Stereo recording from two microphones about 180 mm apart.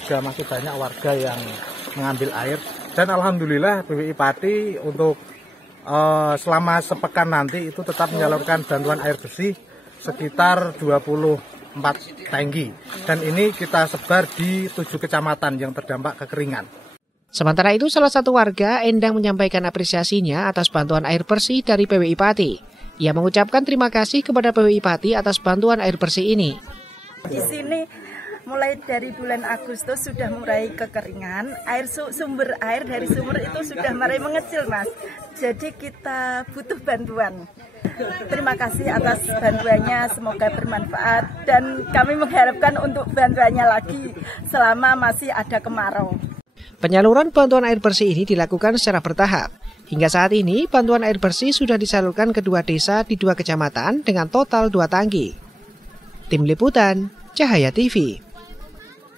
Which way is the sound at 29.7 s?
5° left (ahead or behind).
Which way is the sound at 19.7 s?
Centre (ahead or behind).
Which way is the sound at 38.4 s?
5° left (ahead or behind).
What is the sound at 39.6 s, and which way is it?
Speech, 10° left (ahead or behind).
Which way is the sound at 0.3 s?
30° left (ahead or behind).